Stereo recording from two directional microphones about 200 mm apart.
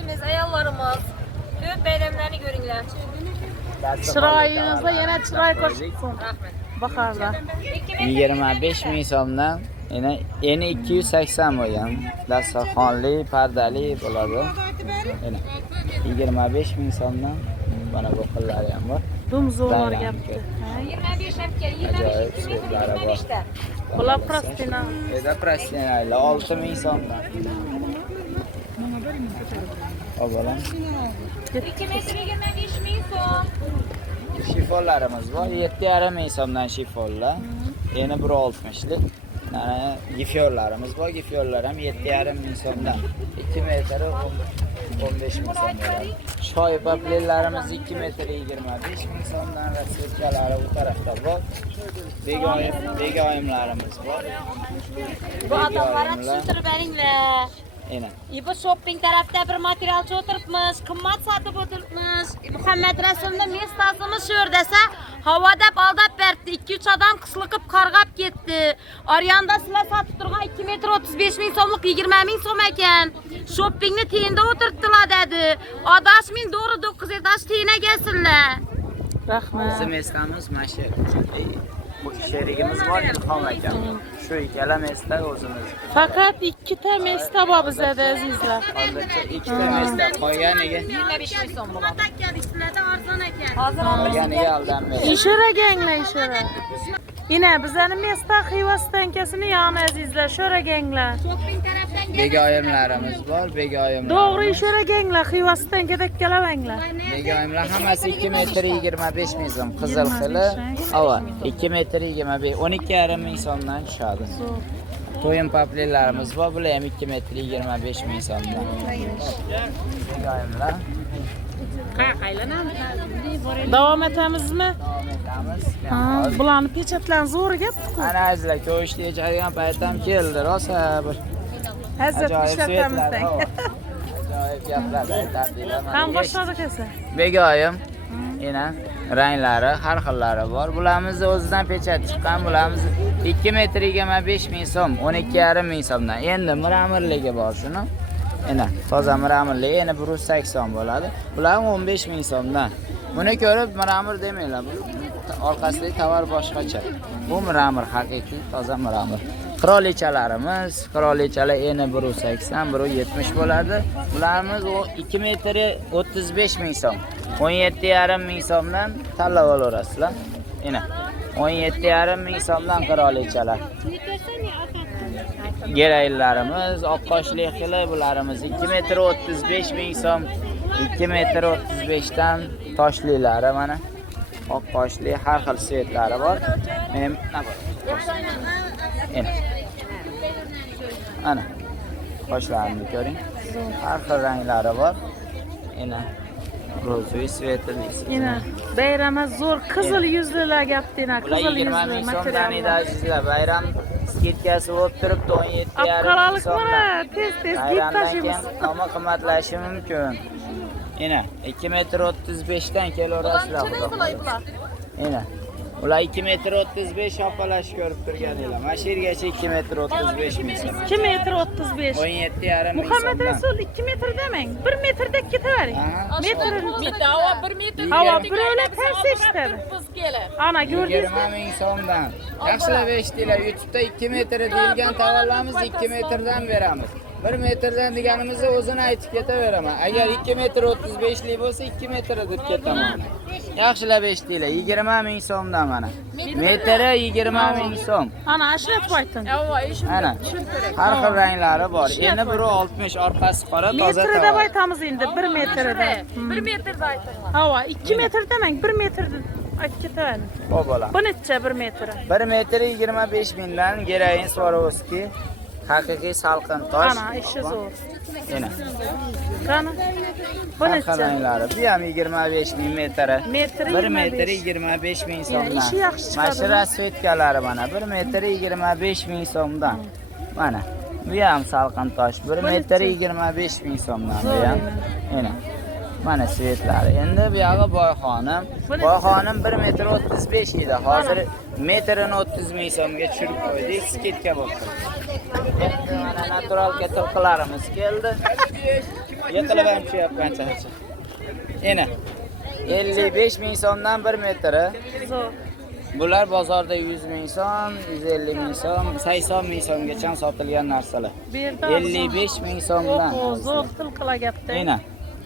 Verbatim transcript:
Biz ayollarımız tüm bayramlarını görünler. Çırağınızda yine çıray koşsun. Bakarlar. yigirma besh ming so'mdan yine eni ikki yuz sakson bo'lgan. Dasturxonli, pardali bo'ladi. Yine yigirma besh ming so'mdan bana bu qillar ham bor. Dumzo'lar gapti. yigirma besh hafta, yigirma besh ta. Bular prostina. Eda prostina olti ming so'mdan. Obalam. ikki metr yigirma besh ming so'm. Shifonlarimiz bor. yetti yarim ming so'mdan shifonlar. Yeni bir oltmishlik. Mana gifyorlarimiz bor. Gifyorlar ham yetti yarim ming so'mdan. ikki metr o'n besh ming so'mdan. Shoy paplerlarimiz ikki metr yigirma besh ming so'mdan. Rasvetkalari bu tarafda bor. Begoyim, begoyimlarimiz bor. Bu odamlarni tushuntirib beringlar. Yine. Bu shopping tarafta bir materialchi o'tiribmiz, qimmat sotib o'tiribmiz. Muhammad Rasulning mestasimiz shu desa, havoda aldab berdi. ikki uch odam qisliqib qarg'ab ketdi. Oryanda sizlar sotib turgan ikki metr o'ttiz besh ming so'mlik yigirma ming so'm ekan. Shoppingni tenda o'tiribdilar dedi. Adashmin doğru dokuz etaş tena kelsinlar. Rahmat. Bizim mestamiz mana shu. Bu sherigimiz bor, ilhom ekan. Shu ikkala mesta o'zimiz. Faqat ikkita mesta bor bizda azizlar. Hozircha ikkita mesta qo'yganiga yigirma besh ming so'm bo'ladi. Sizlarda arzon ekan. Hozir qo'yganiga aldanmaydi. Ishoraganglar, ishora. Yine bizning mesta Xivas tankasini ya'ni azizlar, sho'raganglar. Shopping tarafdan begoyimlarimiz bor, begoyimlar. To'g'ri ishoraganglar, Xivas tankada kelavanglar. Begoyimlar hammasi ikki metr yigirma besh ming so'm, qizil xili. Ava ikki metr yigirma besh, o'n ikki yarim ming so'mdan tushadi. To'yin paplerlarimiz bor, bular ham ikki metr yigirma besh ming so'mdan. Begoyimlar. Davom etamizmi? Davom etamiz. Bularni pechatlan zo'r gap. Ana azizlar, ko'shni yechadigan paytam keldi, rosa bir. Hazır ishlatamizdan. Ajoyib gaplar aytadilar. Ham boshladi kelsa. Begoyim. Yana ranglari, har xillari bor. Bularimizni o'zidan pechat chiqqan, bularimiz ikki metr yigirma besh ming so'm, o'n ikki yarim ming so'mdan. Endi miramirligi bor shuni. Ana toza miramirligi yana bir yuz sakson bo'ladi. Bular o'n besh ming so'mdan. Buni ko'rib miramir demanglar. Bu orqasidagi tovar boshqacha. Bu miramir haqiqiy toza miramir. Qirolichalarimiz, qirolichalar eni bir yuz sakson, bir yuz yetmish bo'ladi. Bularimiz o ikki metr o'ttiz besh ming so'm. o'n yetti yarim ming so'mdan tanlab olaverasizlar. هنا on yetti yarim ming so'mdan qirolichalar. Geraylarimiz oqqoshli xili bularimiz ikki metr o'ttiz besh ming so'm. ikki metr o'ttiz besh dan toshlilari mana. Oqqoshli har xil svetlari bor. Men Ana. Ana. Qoshlarini ko'ring. Har xil ranglari bor. Ana. Rozoy svetli. Ana. Bayrama zo'r qizil yuzlilar gapdina, qizil yuzli material. Azizlar, bayram skidkasi bo'lib turibdi o'n yetti yarim ming so'mdan. Tez-tez gitashimiz. Ammo qimmatlashi mumkin. Ana, ikki metr o'ttiz besh dan kelaverasizlar. Ana. Ular ikki metr o'ttiz besh opalash ko'rib turganinglar. Mana shu yergacha ikki metr o'ttiz besh ming so'm. ikki metr o'ttiz besh. o'n yetti yarim ming so'm. Muhammad Rasul ikki metr demang. bir metrdek ketavering. Metr. Havo bir metr. Havo birovlar ters eshitadi. Ana ko'rdingizmi? yigirma ming so'mdan. Yaxshilab eshitdinglar. YouTube'da ikki metr deyilgan tavallarimiz ikki metrdan beramiz. bir metrdan deganimizni o'zini aytib ketaveraman. Agar ikki metr o'ttiz besh lik bo'lsa ikki metr deb ketaman. Yaxshilab eshitdinglar. yigirma ming so'mdan mana. Metri yigirma ming so'm. Ana ashlatib ayting. Ana. Har xil ranglari bor. Endi biri oltmish, orqasi qora, toza. Metr deb aytamiz endi bir metrda. bir metrda ayting. Havo ikki metr demang, bir metrda aytib ketaman. Bo'la. Bu necha bir metr? bir metr yigirma besh mingdan Gerayin Swarovski. Haqiqiy salqin tosh. Ana, ishi zo'r. Ana. Qani? Bu necha? Ranglari. Bu ham yigirma besh ming metr. bir metr yigirma besh ming so'mdan. Ishi yaxshi chiqadi. Mana shu rasvetkalari mana bir metr yigirma besh ming so'mdan. Mana. Bu ham salqin tosh. bir metr yigirma besh ming so'mdan bu ham. Ana. Mana svetlari. Endi bu yog'i boyxonim. Boyxonim bir metr o'ttiz besh edi. Hozir metrini o'ttiz ming so'mga tushirib qo'ydik. Skidka bo'ldi. Endi mana natural ketilqilarimiz keldi. Yiqilib ham tushyapman charcha. Ana ellik besh ming so'mdan bir metri. Zo'r. Bular bozorda yuz ming so'm, yuz ellik ming so'm, sakson ming so'mgacha sotilgan narsalar. ellik besh ming so'mdan. Zo'r tilqilar gapda. Ana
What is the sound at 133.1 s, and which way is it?
Speech, 10° right (ahead or behind).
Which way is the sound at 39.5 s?
35° right (ahead or behind).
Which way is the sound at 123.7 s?
25° right (ahead or behind).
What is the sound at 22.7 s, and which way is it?
Speech, 45° left (ahead or behind).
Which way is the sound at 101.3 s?
55° left (ahead or behind).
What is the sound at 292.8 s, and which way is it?
Speech, 40° right (ahead or behind).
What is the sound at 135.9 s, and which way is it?
Speech, 10° right (ahead or behind).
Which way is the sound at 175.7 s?
Centre (ahead or behind).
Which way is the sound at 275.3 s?
15° right (ahead or behind).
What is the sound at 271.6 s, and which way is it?
Speech, 15° right (ahead or behind).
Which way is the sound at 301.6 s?
35° right (ahead or behind).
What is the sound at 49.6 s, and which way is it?
Speech, 45° right (ahead or behind).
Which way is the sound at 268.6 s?
55° left (ahead or behind).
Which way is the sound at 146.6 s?
45° left (ahead or behind).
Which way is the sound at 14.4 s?
50° right (ahead or behind).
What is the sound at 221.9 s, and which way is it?
Speech, 45° right (ahead or behind).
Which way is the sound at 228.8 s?
15° right (ahead or behind).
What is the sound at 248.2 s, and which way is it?
Speech, 20° right (ahead or behind).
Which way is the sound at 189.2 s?
50° left (ahead or behind).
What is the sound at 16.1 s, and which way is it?
Speech, 35° left (ahead or behind).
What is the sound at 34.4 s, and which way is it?
Speech, 40° right (ahead or behind).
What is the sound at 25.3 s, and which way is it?
Speech, 50° left (ahead or behind).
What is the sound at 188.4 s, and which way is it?
Chatter, 60° left (ahead or behind).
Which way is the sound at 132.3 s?
35° right (ahead or behind).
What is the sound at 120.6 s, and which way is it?
Speech, 10° left (ahead or behind).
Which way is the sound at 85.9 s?
20° right (ahead or behind).